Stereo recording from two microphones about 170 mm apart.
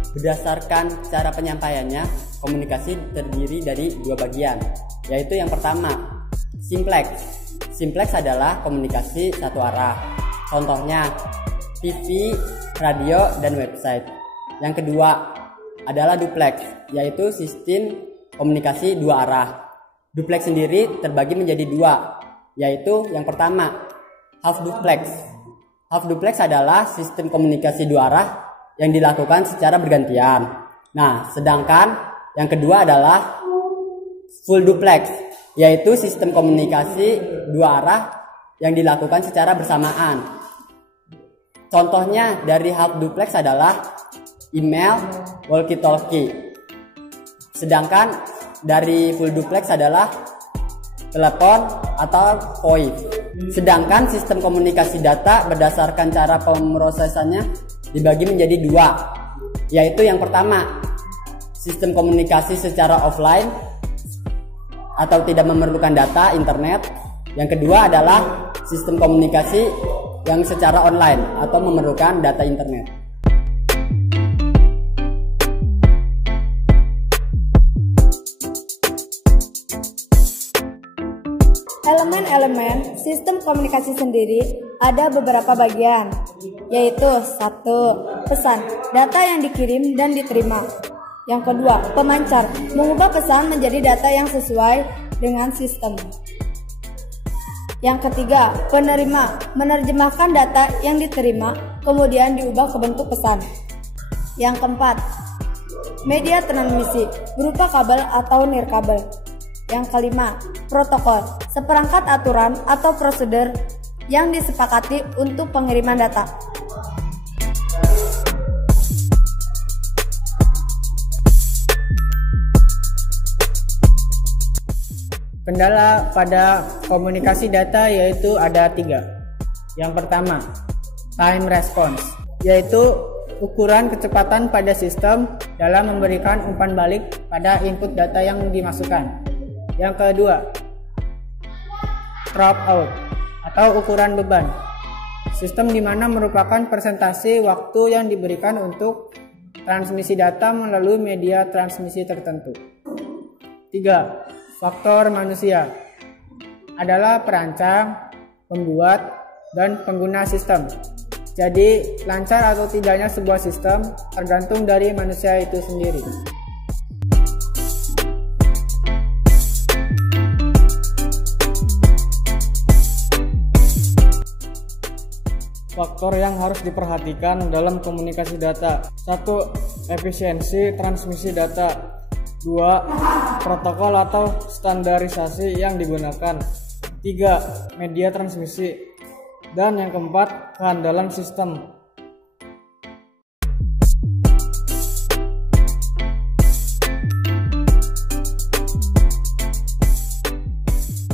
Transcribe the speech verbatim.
Berdasarkan cara penyampaiannya, komunikasi terdiri dari dua bagian, yaitu yang pertama, simplex. Simplex adalah komunikasi satu arah. Contohnya, T V, radio, dan website. Yang kedua adalah duplex, yaitu sistem komunikasi dua arah. Duplex sendiri terbagi menjadi dua, yaitu yang pertama, half duplex. Half duplex adalah sistem komunikasi dua arah yang dilakukan secara bergantian. Nah, sedangkan yang kedua adalah full duplex, yaitu sistem komunikasi dua arah yang dilakukan secara bersamaan. Contohnya dari half duplex adalah email, walkie-talkie. Sedangkan dari full duplex adalah telepon atau voice. Sedangkan sistem komunikasi data berdasarkan cara pemrosesannya dibagi menjadi dua, yaitu yang pertama, sistem komunikasi secara offline atau tidak memerlukan data internet. Yang kedua adalah sistem komunikasi yang secara online atau memerlukan data internet. Elemen-elemen sistem komunikasi sendiri ada beberapa bagian, yaitu satu, pesan, data yang dikirim dan diterima. Yang kedua, pemancar, mengubah pesan menjadi data yang sesuai dengan sistem. Yang ketiga, penerima, menerjemahkan data yang diterima kemudian diubah ke bentuk pesan. Yang keempat, media transmisi, berupa kabel atau nirkabel. Yang kelima, protokol, seperangkat aturan atau prosedur yang disepakati untuk pengiriman data. Kendala pada komunikasi data yaitu ada tiga. Yang pertama, time response, yaitu ukuran kecepatan pada sistem dalam memberikan umpan balik pada input data yang dimasukkan. Yang kedua, dropout atau ukuran beban, sistem di mana merupakan persentase waktu yang diberikan untuk transmisi data melalui media transmisi tertentu. Tiga, faktor manusia adalah perancang, pembuat, dan pengguna sistem. Jadi, lancar atau tidaknya sebuah sistem tergantung dari manusia itu sendiri. Faktor yang harus diperhatikan dalam komunikasi data. Satu, efisiensi transmisi data. Dua, protokol atau standarisasi yang digunakan. Tiga, media transmisi. Dan yang keempat, kehandalan sistem.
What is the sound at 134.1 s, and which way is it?
A woman's voice, 60° left (ahead or behind).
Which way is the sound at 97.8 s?
35° left (ahead or behind).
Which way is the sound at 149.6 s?
70° left (ahead or behind).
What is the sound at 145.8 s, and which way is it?
Speech, 70° left (ahead or behind).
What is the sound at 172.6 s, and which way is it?
Music, centre (ahead or behind).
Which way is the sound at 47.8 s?
50° left (ahead or behind).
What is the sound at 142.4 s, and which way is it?
Speech, 65° left (ahead or behind).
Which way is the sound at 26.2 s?
50° left (ahead or behind).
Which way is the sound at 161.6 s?
60° left (ahead or behind).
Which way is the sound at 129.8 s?
55° left (ahead or behind).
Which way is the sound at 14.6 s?
50° left (ahead or behind).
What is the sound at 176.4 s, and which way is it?
Speech, 40° left (ahead or behind).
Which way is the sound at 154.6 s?
65° left (ahead or behind).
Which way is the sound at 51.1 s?
45° left (ahead or behind).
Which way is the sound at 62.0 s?
45° left (ahead or behind).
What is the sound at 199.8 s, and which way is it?
Music, centre (ahead or behind).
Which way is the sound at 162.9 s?
70° left (ahead or behind).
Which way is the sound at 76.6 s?
Centre (ahead or behind).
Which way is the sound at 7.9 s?
55° left (ahead or behind).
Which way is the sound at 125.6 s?
55° left (ahead or behind).